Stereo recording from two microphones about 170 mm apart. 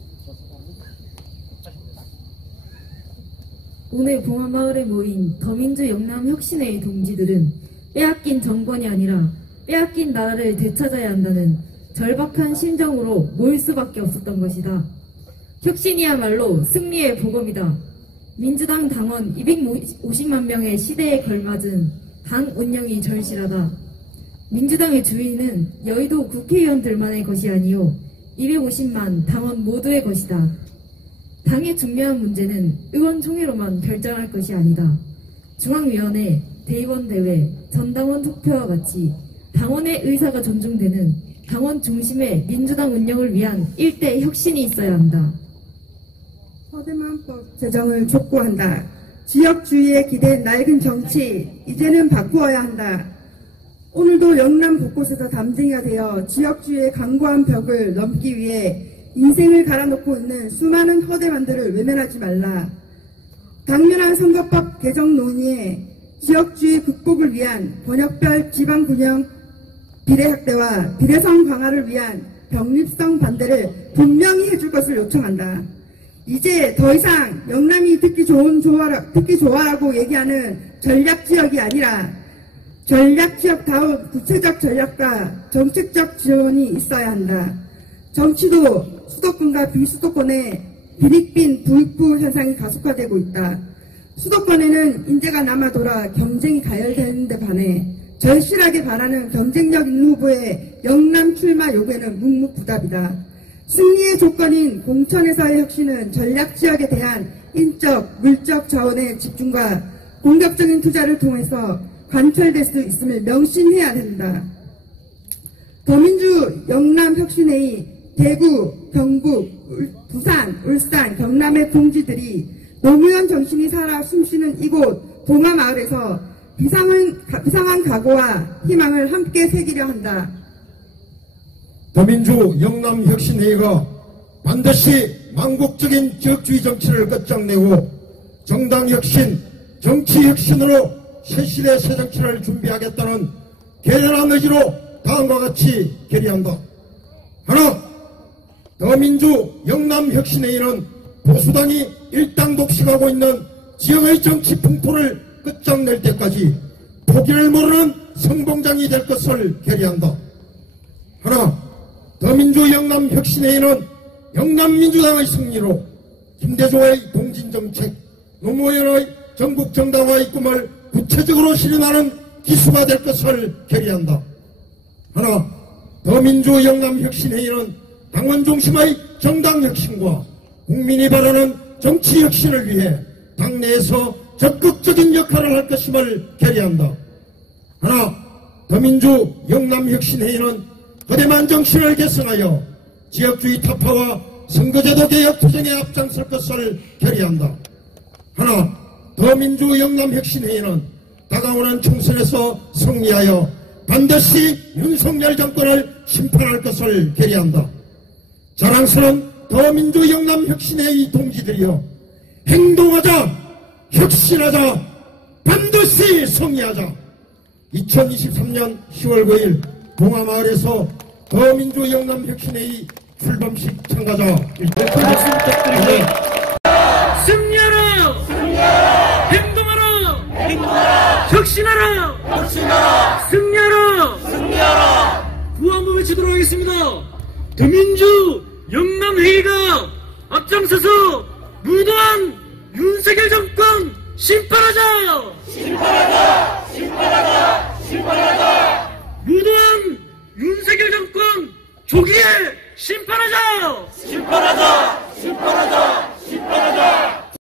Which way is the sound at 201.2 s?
40° right (ahead or behind).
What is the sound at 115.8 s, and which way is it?
A woman's voice, 45° right (ahead or behind).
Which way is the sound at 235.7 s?
45° left (ahead or behind).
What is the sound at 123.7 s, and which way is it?
A man's voice, 40° right (ahead or behind).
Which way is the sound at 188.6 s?
40° right (ahead or behind).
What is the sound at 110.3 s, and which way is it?
A woman's voice, 40° right (ahead or behind).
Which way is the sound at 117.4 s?
45° right (ahead or behind).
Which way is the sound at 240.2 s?
10° right (ahead or behind).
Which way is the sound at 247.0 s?
60° left (ahead or behind).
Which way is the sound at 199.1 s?
40° right (ahead or behind).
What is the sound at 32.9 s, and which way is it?
A woman's voice, 45° right (ahead or behind).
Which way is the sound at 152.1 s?
45° right (ahead or behind).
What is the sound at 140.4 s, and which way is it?
A man's voice, 40° right (ahead or behind).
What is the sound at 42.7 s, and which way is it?
A woman's voice, 45° right (ahead or behind).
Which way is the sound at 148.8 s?
45° right (ahead or behind).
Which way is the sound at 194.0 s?
40° right (ahead or behind).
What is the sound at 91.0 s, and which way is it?
Speech, 40° right (ahead or behind).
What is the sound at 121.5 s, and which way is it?
A man's voice, 45° right (ahead or behind).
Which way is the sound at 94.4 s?
45° right (ahead or behind).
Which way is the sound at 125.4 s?
45° right (ahead or behind).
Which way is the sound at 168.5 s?
40° right (ahead or behind).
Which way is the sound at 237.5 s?
50° left (ahead or behind).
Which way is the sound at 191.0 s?
45° right (ahead or behind).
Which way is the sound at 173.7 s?
40° right (ahead or behind).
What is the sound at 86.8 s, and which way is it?
Speech, 45° right (ahead or behind).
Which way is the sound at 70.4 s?
45° right (ahead or behind).